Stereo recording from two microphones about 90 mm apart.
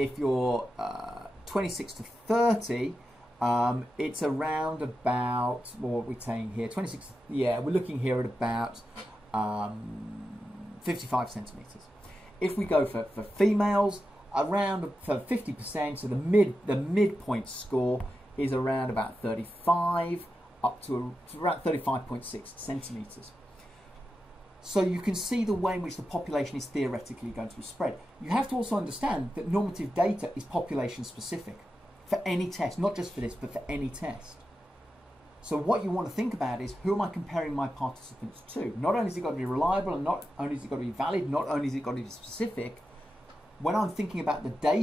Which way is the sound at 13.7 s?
10° right (ahead or behind).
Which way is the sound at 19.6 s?
15° left (ahead or behind).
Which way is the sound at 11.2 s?
5° right (ahead or behind).